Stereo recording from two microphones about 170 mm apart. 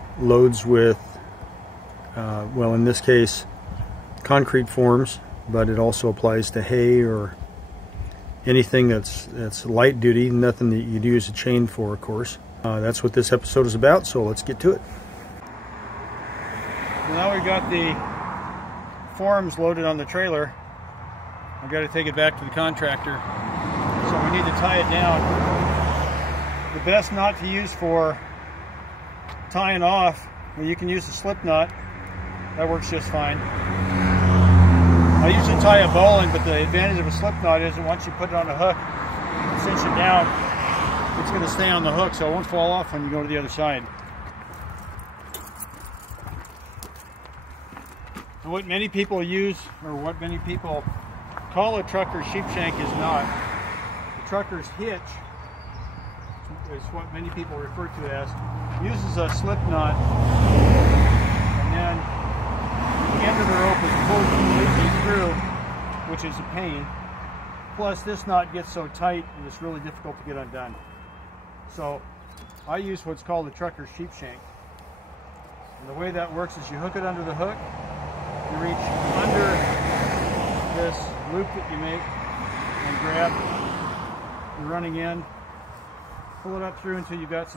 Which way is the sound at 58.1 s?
5° right (ahead or behind).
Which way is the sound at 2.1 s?
15° left (ahead or behind).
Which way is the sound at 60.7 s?
75° right (ahead or behind).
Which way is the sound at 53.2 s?
70° right (ahead or behind).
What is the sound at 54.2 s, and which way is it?
Speech, 10° right (ahead or behind).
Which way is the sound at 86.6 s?
10° right (ahead or behind).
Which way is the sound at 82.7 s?
90° right.